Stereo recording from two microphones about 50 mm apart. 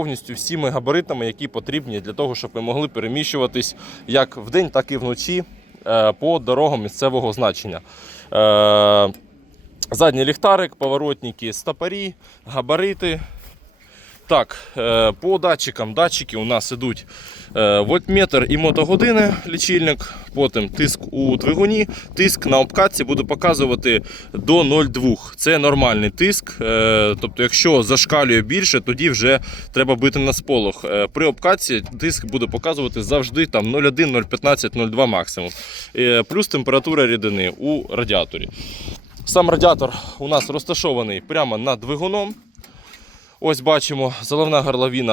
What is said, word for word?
повністю всіми габаритами, які потрібні для того, щоб ви могли переміщуватись як вдень, так і вночі по дорогам місцевого значення. Задній ліхтарик, поворотники, стопорі, габарити. Так, по датчикам. Датчики у нас ідуть вольтметр і мотогодини, лічильник, потім тиск у двигуні, тиск на обкатці буде показувати до нуль цілих дві. Це нормальний тиск, тобто якщо зашкалює більше, тоді вже треба бити на сполох. При обкатці тиск буде показувати завжди там нуль цілих один, нуль цілих п'ятнадцять, нуль цілих два максимум. Плюс температура рідини у радіаторі. Сам радіатор у нас розташований прямо над двигуном. Ось бачимо, заливна горловина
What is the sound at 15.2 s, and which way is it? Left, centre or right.
Speech, left.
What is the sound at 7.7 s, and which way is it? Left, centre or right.
Speech, left.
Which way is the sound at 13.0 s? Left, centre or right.
Left.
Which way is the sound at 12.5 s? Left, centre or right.
Left.